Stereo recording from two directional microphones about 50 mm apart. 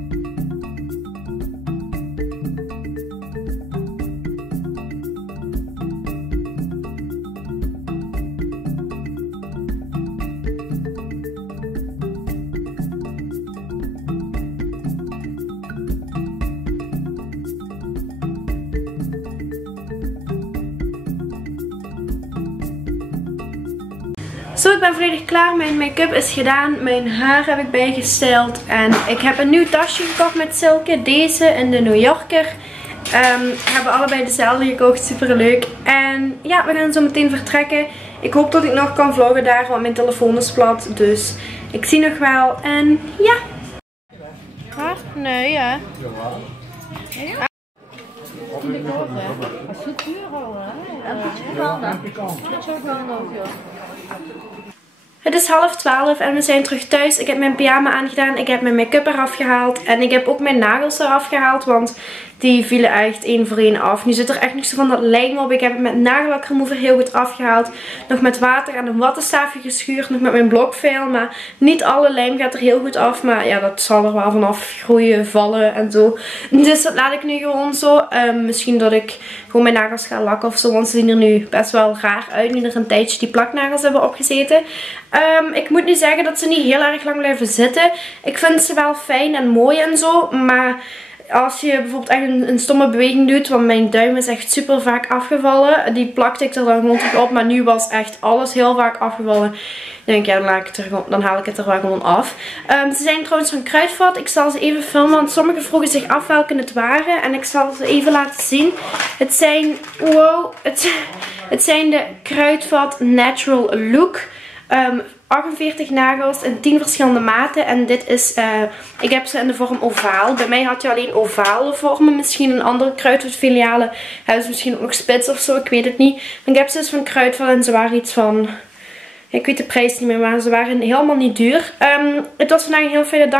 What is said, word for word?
Zo, ik ben volledig klaar. Mijn make-up is gedaan. Mijn haar heb ik bijgesteld. En ik heb een nieuw tasje gekocht met Silke. Deze en de New Yorker. Um, hebben allebei dezelfde gekocht. Super leuk. En ja, we gaan zo meteen vertrekken. Ik hoop dat ik nog kan vloggen daar. Want mijn telefoon is plat. Dus ik zie nog wel. En ja. Wat? Nee, ja. Ja. Het is half twaalf en we zijn terug thuis. Ik heb mijn pyjama aangedaan. Ik heb mijn make-up eraf gehaald. En ik heb ook mijn nagels eraf gehaald. Want die vielen echt één voor één af. Nu zit er echt niks van dat lijm op. Ik heb het met nagellak remover heel goed afgehaald. Nog met water en een wattenstaafje geschuurd. Nog met mijn blokveil. Maar niet alle lijm gaat er heel goed af. Maar ja, dat zal er wel vanaf groeien, vallen en zo. Dus dat laat ik nu gewoon zo. Um, misschien dat ik gewoon mijn nagels ga lakken of zo. Want ze zien er nu best wel raar uit. Nu er een tijdje die plaknagels hebben opgezeten. Um, ik moet nu zeggen dat ze niet heel erg lang blijven zitten. Ik vind ze wel fijn en mooi en zo. Maar als je bijvoorbeeld echt een, een stomme beweging doet. Want mijn duim is echt super vaak afgevallen. Die plakte ik er dan gewoon terug op. Maar nu was echt alles heel vaak afgevallen. Dan denk ik, ja, dan, laat ik het er, dan haal ik het er wel gewoon af. Um, ze zijn trouwens van Kruidvat. Ik zal ze even filmen. Want sommigen vroegen zich af welke het waren. En ik zal ze even laten zien. Het zijn, wow, het, het zijn de Kruidvat Natural Look. Um, achtenveertig nagels in tien verschillende maten. En dit is, uh, ik heb ze in de vorm ovaal. Bij mij had je alleen ovale vormen. Misschien een andere Kruidvat filialen hebben ze misschien ook nog spits of zo. Ik weet het niet. Maar ik heb ze dus van Kruidvat en ze waren iets van, ik weet de prijs niet meer, maar ze waren helemaal niet duur. Um, het was vandaag een heel fijne dag.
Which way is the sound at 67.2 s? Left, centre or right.
Centre.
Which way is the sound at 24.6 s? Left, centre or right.
Centre.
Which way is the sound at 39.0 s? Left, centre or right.
Centre.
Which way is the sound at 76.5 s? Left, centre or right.
Left.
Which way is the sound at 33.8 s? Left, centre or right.
Centre.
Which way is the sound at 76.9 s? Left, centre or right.
Centre.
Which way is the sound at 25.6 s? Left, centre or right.
Centre.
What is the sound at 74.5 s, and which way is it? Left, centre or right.
Speech, left.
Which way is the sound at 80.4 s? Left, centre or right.
Left.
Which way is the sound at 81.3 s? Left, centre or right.
Centre.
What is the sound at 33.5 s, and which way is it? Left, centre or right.
Speech, centre.